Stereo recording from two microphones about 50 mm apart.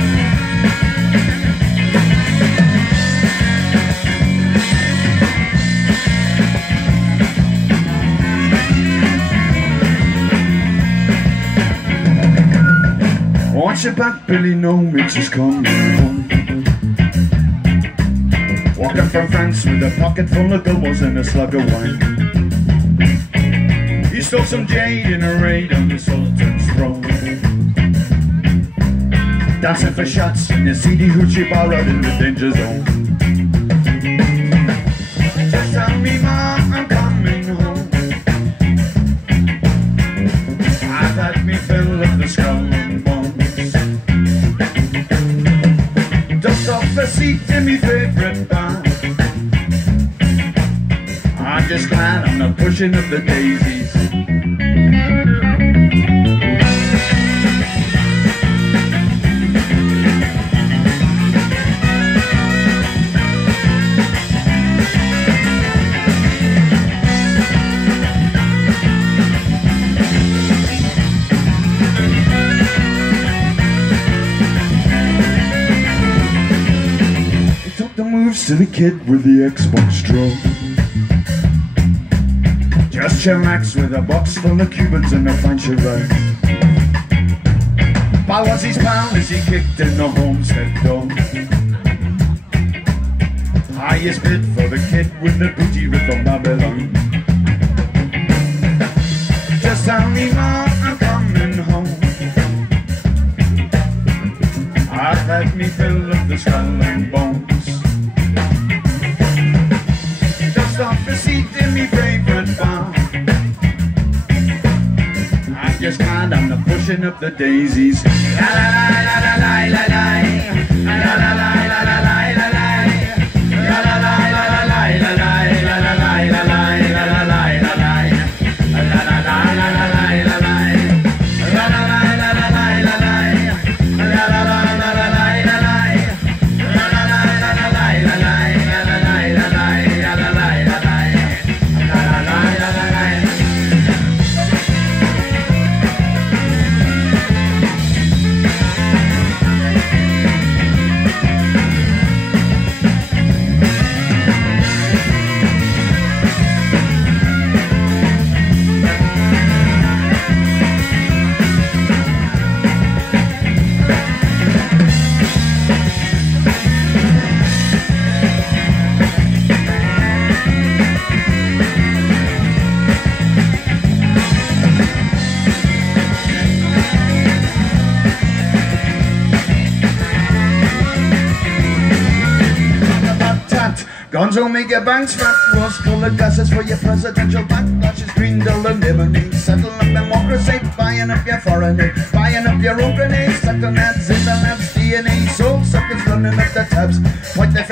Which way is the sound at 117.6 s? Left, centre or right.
Right.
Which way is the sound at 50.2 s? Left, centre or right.
Centre.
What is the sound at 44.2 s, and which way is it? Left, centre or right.
Music, centre.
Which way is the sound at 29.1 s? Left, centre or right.
Right.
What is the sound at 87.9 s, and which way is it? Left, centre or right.
Music, centre.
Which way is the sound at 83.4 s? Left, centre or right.
Centre.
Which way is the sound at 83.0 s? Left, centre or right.
Centre.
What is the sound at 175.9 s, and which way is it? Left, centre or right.
Music, centre.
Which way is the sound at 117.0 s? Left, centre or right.
Centre.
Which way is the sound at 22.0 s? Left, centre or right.
Right.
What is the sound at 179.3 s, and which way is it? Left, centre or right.
Music, centre.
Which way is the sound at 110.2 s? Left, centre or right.
Right.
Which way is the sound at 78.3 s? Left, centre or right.
Right.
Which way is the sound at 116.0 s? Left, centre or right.
Centre.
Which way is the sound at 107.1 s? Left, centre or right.
Centre.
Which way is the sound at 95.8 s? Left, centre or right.
Centre.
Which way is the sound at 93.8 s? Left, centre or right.
Centre.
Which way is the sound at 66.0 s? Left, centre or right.
Centre.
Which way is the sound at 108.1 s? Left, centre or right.
Right.